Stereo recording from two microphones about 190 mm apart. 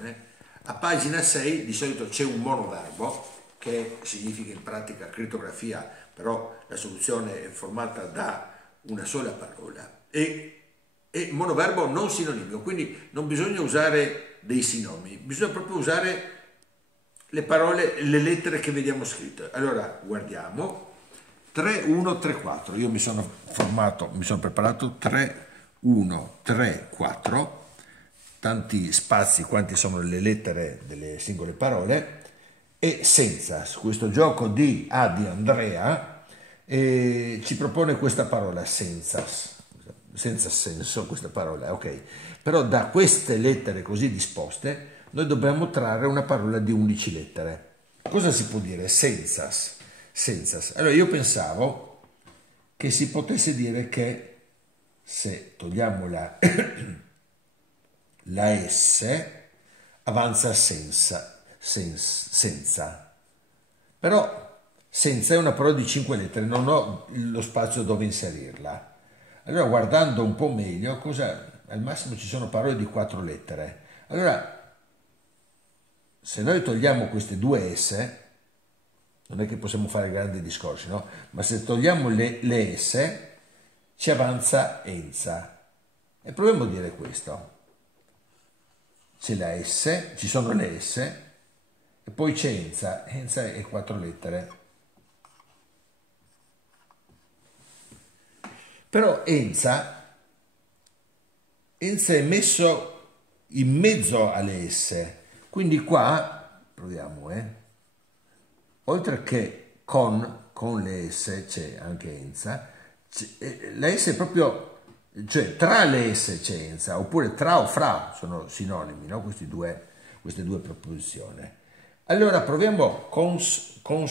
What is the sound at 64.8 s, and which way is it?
Speech, 35° right (ahead or behind).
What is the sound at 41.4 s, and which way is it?
Speech, 30° right (ahead or behind).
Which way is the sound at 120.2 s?
30° right (ahead or behind).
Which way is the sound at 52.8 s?
40° right (ahead or behind).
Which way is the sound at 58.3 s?
35° right (ahead or behind).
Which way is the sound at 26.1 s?
80° right.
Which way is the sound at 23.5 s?
90° right.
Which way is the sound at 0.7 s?
Centre (ahead or behind).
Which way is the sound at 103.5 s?
45° right (ahead or behind).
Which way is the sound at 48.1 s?
45° right (ahead or behind).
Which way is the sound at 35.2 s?
40° right (ahead or behind).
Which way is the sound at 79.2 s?
30° right (ahead or behind).